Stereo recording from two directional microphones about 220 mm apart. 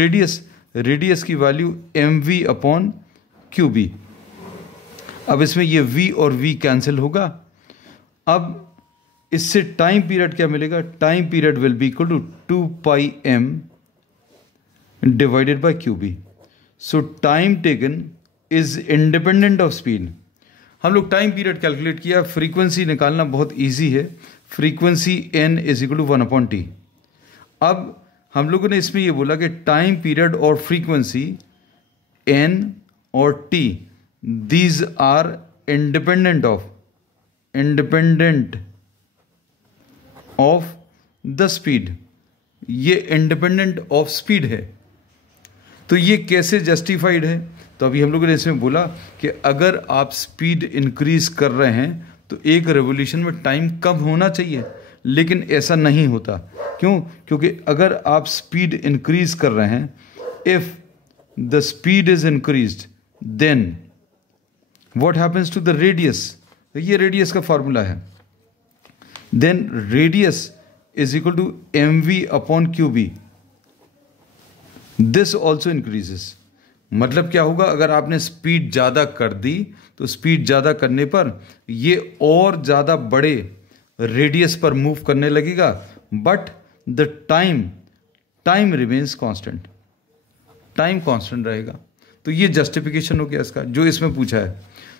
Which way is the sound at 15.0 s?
35° left (ahead or behind).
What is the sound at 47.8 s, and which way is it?
A man's voice, 40° left (ahead or behind).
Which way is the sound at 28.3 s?
40° left (ahead or behind).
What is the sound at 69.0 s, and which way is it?
A man's voice, 40° left (ahead or behind).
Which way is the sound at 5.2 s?
40° left (ahead or behind).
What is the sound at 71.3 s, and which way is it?
A man's voice, 40° left (ahead or behind).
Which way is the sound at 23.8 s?
40° left (ahead or behind).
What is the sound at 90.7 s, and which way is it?
A man's voice, 40° left (ahead or behind).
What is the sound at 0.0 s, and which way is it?
Speech, 40° left (ahead or behind).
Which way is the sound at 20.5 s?
45° left (ahead or behind).